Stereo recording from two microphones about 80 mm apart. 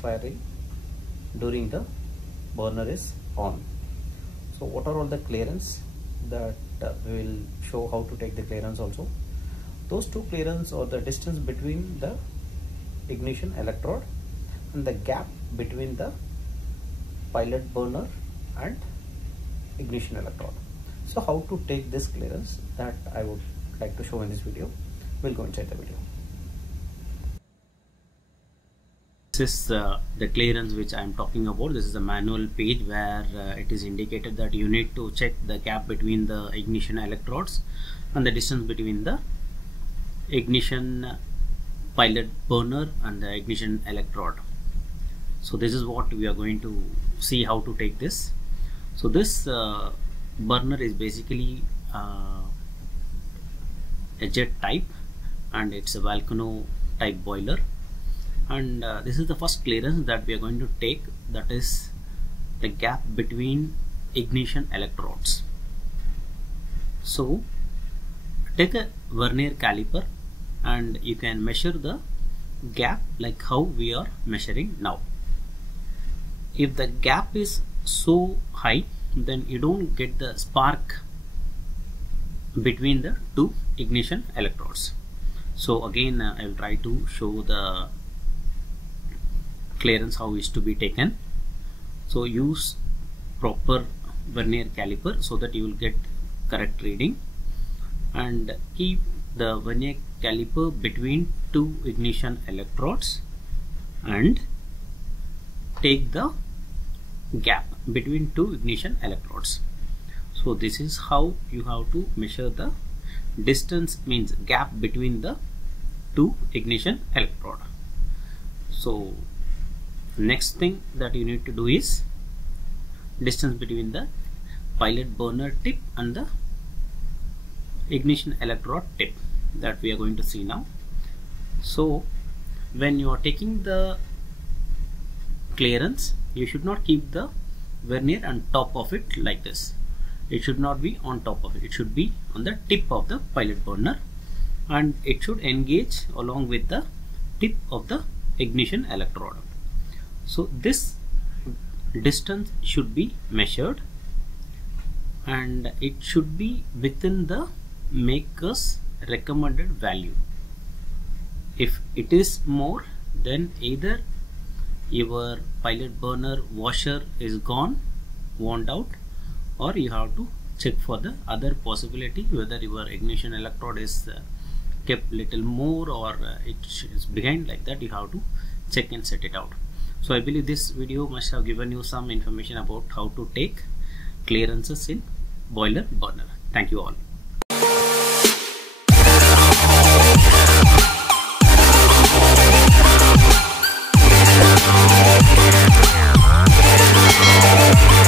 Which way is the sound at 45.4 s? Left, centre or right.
Centre.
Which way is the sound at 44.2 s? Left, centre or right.
Centre.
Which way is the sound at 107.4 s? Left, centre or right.
Centre.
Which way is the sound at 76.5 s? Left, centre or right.
Centre.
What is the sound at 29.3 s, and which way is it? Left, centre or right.
Speech, centre.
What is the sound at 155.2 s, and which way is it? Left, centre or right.
Speech, centre.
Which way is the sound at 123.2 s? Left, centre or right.
Centre.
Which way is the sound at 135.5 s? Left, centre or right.
Centre.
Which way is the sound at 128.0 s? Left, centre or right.
Centre.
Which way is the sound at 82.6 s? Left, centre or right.
Centre.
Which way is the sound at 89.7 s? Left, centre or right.
Centre.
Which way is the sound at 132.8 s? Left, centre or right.
Centre.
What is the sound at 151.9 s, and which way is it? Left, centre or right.
Speech, centre.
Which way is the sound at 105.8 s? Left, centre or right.
Centre.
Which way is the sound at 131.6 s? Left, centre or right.
Centre.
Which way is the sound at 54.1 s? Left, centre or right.
Centre.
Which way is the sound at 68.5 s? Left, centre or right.
Centre.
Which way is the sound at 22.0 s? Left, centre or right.
Left.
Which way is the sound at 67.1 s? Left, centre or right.
Centre.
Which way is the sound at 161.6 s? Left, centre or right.
Centre.